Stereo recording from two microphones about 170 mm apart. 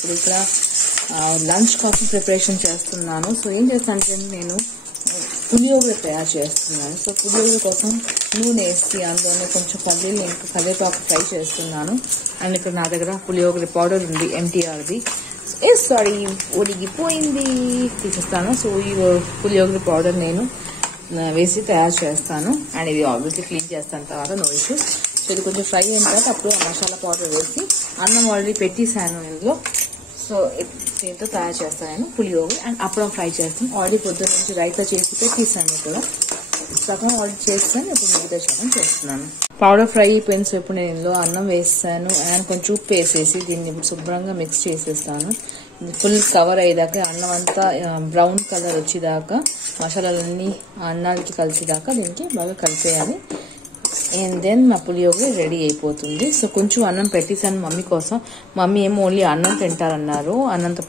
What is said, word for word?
ఇక్కడ lunch coffee preparation చేస్తున్నాను. So ఏం చేస్తానంటే నేను పులియోగర తయారు చేస్తున్నాను. సో పులియోగర కోసం నూనె వేసి అందులోనే కొంచెం పల్లీలు ఇంకా కరివేపాకు ఫ్రై చేస్తున్నాను. అండ్ ఇక్కడ నా దగ్గర పులియోగర పౌడర్ ఉంది ఎంటీఆర్ది. ఏ సారీ ఒడిగిపోయింది, తీసేస్తాను. సో ఈ పులియోగర పౌడర్ నేను వేసి తయారు చేస్తాను. అండ్ ఇది ఆబ్వియస్లీ క్లీన్ చేస్తాను తర్వాత, నో ఇష్యూస్. సో ఇది కొంచెం ఫ్రై అయిన తర్వాత అప్పుడు మసాలా పౌడర్ వేసి అన్నం ఆల్రెడీ పెట్టేసాను ఇందులో. సో దీంతో తయారు చేస్తాను పులియోగర. అండ్ అప్పుడు ఫ్రై చేస్తాను. ఆల్రెడీ పొద్దున్న నుంచి రైతా చేసి పెట్టేసాను. ఇక్కడ సగం ఆల్రెడీ చేస్తాను, ఇప్పుడు మిగతా సగం చేస్తున్నాను. పౌడర్ ఫ్రై అయిపోయిన సో ఇప్పుడు నేను ఇందులో అన్నం వేస్తాను. అండ్ కొంచెం ఉప్పు వేసేసి దీన్ని ఇప్పుడు శుభ్రంగా మిక్స్ చేసేస్తాను. ఫుల్ కవర్ అయ్యేదాకా, అన్నం అంతా బ్రౌన్ కలర్ వచ్చేదాకా, మసాలాలన్నీ అన్నానికి కలిసేదాకా దీనికి బాగా కలిపేయాలి. అండ్ దెన్ మా పులియోగర రెడీ అయిపోతుంది. సో కొంచెం అన్నం పెట్టేసాను మమ్మీ కోసం. మమ్మీ ఏమో ఓన్లీ అన్నం తింటారన్నారు, అన్నంతో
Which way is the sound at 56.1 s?
30° right (ahead or behind).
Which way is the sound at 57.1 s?
Centre (ahead or behind).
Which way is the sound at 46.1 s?
35° right (ahead or behind).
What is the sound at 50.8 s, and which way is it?
Speech, 30° right (ahead or behind).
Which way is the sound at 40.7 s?
30° right (ahead or behind).